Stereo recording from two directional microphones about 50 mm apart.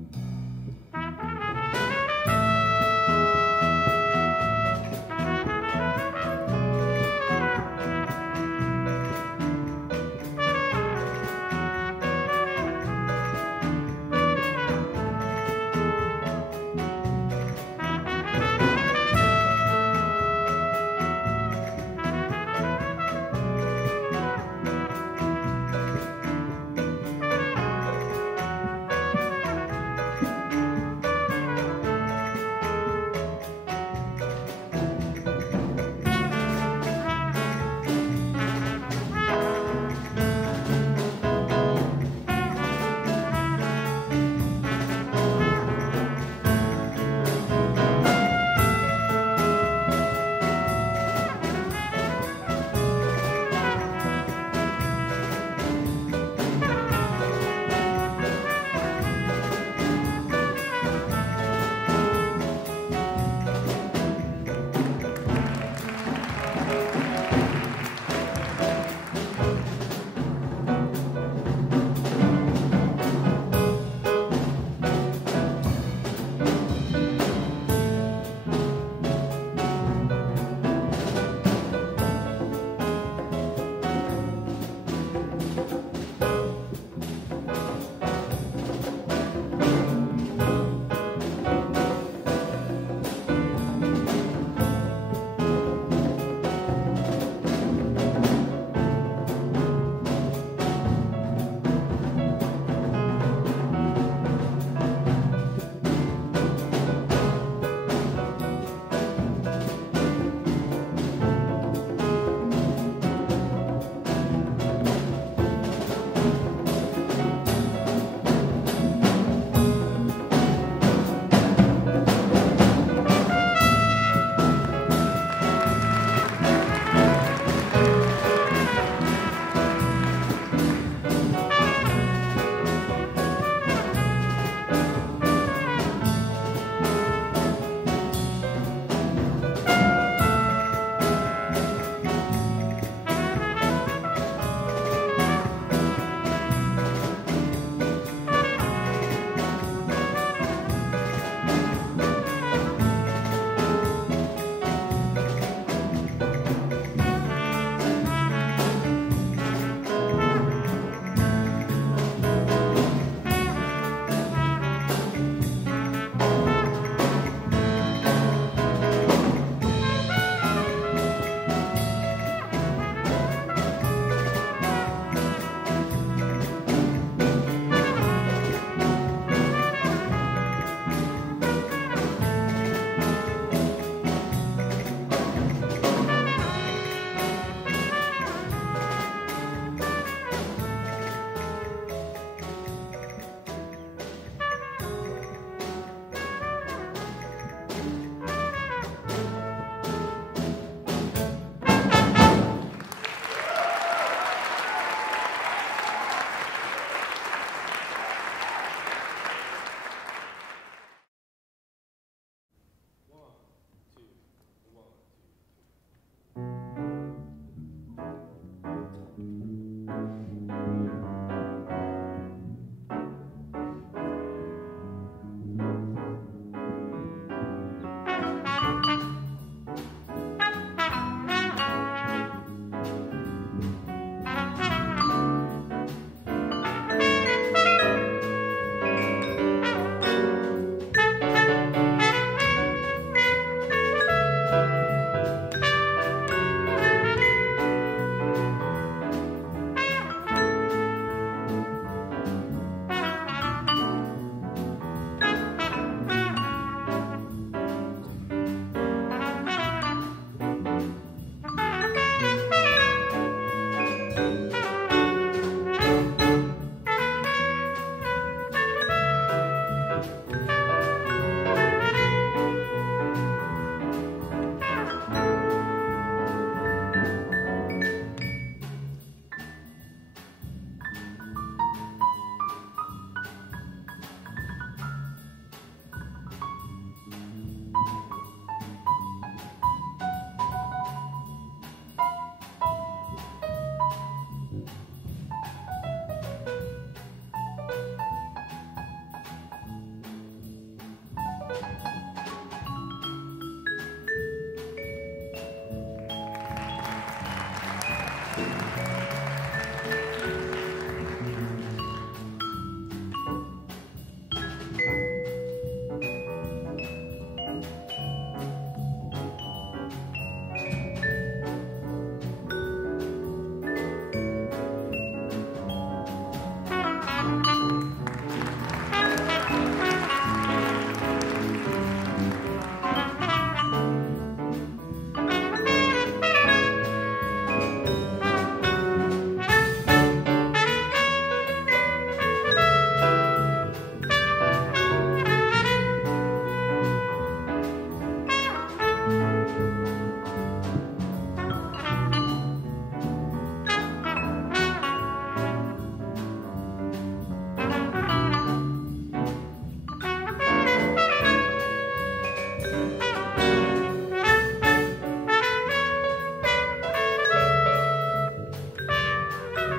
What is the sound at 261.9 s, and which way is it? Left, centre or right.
Music, centre.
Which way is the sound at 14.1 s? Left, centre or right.
Centre.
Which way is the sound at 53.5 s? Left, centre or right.
Centre.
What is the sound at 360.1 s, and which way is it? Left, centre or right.
Trumpet, centre.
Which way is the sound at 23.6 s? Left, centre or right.
Left.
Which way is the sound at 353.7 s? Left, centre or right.
Centre.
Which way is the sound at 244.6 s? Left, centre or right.
Centre.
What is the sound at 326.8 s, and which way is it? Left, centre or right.
Music, left.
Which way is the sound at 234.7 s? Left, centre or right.
Left.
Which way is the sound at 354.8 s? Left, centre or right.
Left.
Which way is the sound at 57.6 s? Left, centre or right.
Centre.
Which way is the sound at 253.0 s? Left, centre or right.
Left.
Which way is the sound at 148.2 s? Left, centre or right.
Centre.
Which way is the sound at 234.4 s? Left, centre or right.
Centre.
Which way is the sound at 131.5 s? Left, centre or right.
Centre.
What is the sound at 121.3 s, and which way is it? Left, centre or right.
Music, left.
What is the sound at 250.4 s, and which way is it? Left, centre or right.
Music, left.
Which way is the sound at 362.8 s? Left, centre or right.
Centre.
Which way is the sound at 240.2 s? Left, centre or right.
Centre.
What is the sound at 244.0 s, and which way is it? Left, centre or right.
Music, centre.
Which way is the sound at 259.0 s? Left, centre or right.
Left.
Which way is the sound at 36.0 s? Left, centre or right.
Left.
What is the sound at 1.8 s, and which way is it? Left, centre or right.
Music, centre.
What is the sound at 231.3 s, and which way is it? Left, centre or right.
Trumpet, centre.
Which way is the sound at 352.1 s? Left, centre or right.
Left.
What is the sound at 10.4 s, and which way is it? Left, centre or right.
Music, centre.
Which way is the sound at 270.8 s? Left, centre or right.
Left.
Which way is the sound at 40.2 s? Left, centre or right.
Left.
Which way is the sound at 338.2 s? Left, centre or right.
Centre.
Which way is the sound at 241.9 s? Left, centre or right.
Centre.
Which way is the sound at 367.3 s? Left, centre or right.
Centre.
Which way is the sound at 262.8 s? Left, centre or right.
Centre.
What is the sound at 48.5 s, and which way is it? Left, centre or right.
Music, left.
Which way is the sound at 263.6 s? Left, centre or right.
Left.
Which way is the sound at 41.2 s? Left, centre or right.
Centre.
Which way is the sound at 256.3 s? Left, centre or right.
Left.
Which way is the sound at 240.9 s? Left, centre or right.
Left.